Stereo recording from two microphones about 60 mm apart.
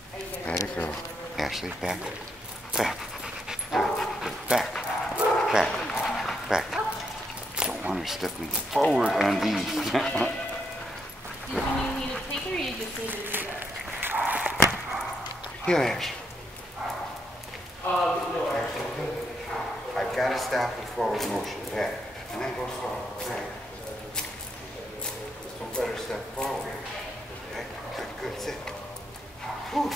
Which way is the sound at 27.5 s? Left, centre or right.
Centre.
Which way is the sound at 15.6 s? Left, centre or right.
Centre.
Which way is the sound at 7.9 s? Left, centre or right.
Centre.